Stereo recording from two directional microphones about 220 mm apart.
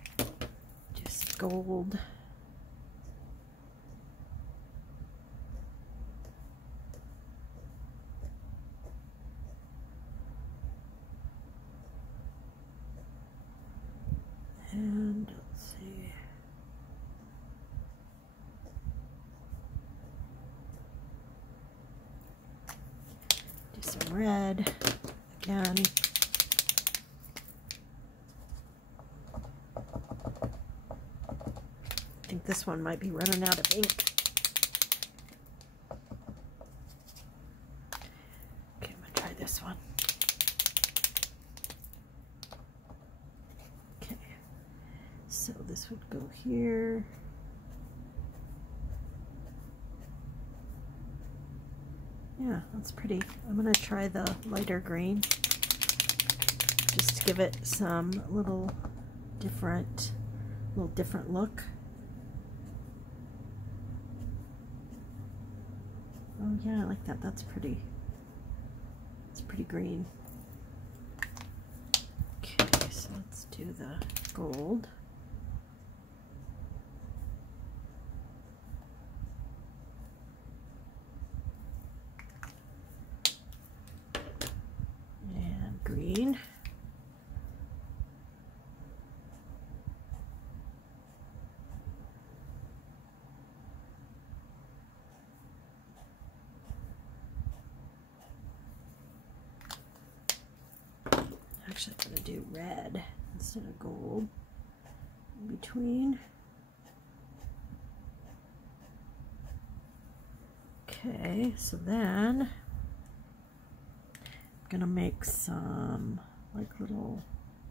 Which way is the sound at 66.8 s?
5° right (ahead or behind).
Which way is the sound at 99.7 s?
5° right (ahead or behind).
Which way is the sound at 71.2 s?
5° right (ahead or behind).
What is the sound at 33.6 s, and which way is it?
Ratchet, 20° left (ahead or behind).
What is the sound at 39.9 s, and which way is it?
Ratchet, 20° left (ahead or behind).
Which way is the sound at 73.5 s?
Centre (ahead or behind).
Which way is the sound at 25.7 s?
15° left (ahead or behind).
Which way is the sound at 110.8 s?
5° left (ahead or behind).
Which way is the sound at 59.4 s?
5° right (ahead or behind).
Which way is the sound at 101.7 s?
Centre (ahead or behind).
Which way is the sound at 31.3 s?
10° left (ahead or behind).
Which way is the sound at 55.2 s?
20° left (ahead or behind).